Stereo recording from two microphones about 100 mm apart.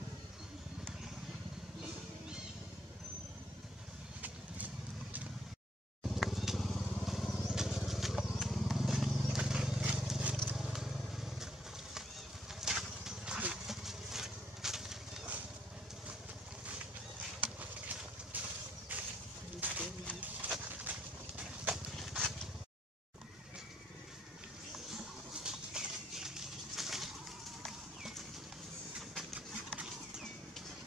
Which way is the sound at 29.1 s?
Centre (ahead or behind).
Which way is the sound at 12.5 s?
5° right (ahead or behind).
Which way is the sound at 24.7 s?
5° right (ahead or behind).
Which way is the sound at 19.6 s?
15° right (ahead or behind).